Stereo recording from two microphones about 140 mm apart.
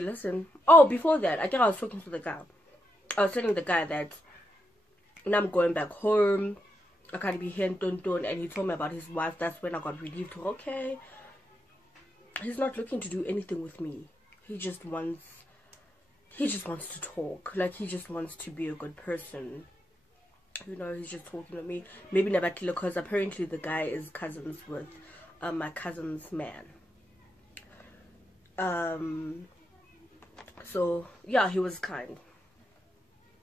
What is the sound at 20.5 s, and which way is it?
Speech, 10° left (ahead or behind).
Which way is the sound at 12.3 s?
15° left (ahead or behind).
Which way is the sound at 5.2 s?
10° left (ahead or behind).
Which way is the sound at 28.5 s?
15° left (ahead or behind).